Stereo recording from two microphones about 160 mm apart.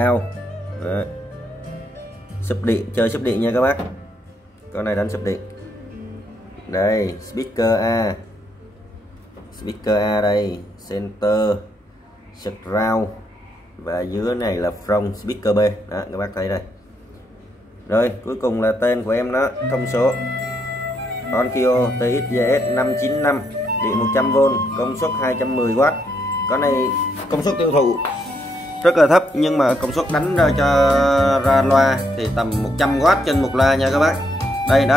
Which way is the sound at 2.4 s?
15° left (ahead or behind).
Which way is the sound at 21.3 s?
15° left (ahead or behind).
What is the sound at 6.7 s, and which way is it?
Speech, 20° left (ahead or behind).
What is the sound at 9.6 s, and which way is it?
Speech, 25° left (ahead or behind).